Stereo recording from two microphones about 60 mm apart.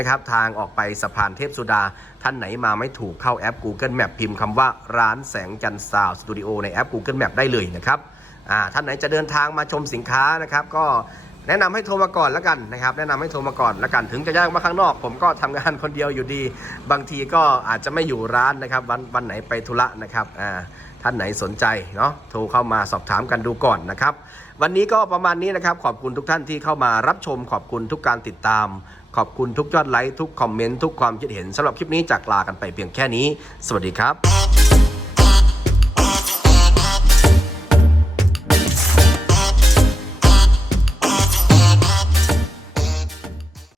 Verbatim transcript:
นะครับทางออกไปสะพานเทพสุดาท่านไหนมาไม่ถูกเข้าแอป Google Map พิมพ์คำว่าร้านแสงจันทร์ซาวด์สตูดิโอในแอป Google Map ได้เลยนะครับท่านไหนจะเดินทางมาชมสินค้านะครับก็แนะนำให้โทรมาก่อนแล้วกันนะครับแนะนำให้โทรมาก่อนแล้วกันถึงจะย้ายมาข้างนอกผมก็ทำงานคนเดียวอยู่ดีบางทีก็อาจจะไม่อยู่ร้านนะครับวันวันไหนไปธุระนะครับท่านไหนสนใจเนาะโทรเข้ามาสอบถามกันดูก่อนนะครับวันนี้ก็ประมาณนี้นะครับขอบคุณทุกท่านที่เข้ามารับชมขอบคุณทุกการติดตามขอบคุณทุกยอดไลค์ทุกคอมเมนต์ทุกความคิดเห็นสำหรับคลิปนี้จากลากันไปเพียงแค่นี้สวัสดีครับ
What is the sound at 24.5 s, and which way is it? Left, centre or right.
A man's voice, centre.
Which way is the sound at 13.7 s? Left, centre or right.
Left.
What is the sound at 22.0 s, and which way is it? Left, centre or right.
Speech, left.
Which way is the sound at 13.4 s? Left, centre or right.
Left.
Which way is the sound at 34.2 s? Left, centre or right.
Centre.